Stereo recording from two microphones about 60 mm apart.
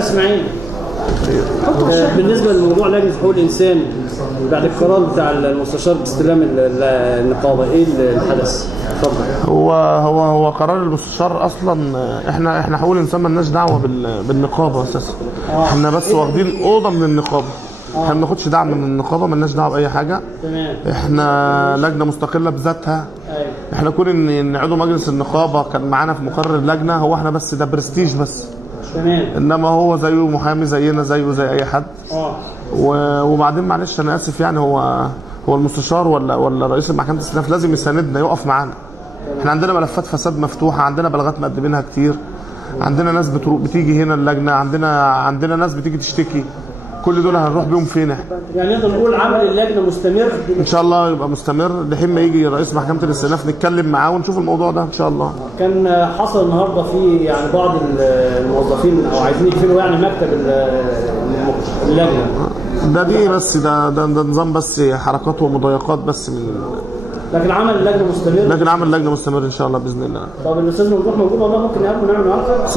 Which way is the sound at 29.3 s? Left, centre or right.
Right.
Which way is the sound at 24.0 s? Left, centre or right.
Right.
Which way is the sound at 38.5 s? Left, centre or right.
Centre.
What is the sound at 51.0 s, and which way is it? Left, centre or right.
A man's voice, right.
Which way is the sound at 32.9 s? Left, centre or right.
Right.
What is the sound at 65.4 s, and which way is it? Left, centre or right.
Speech, right.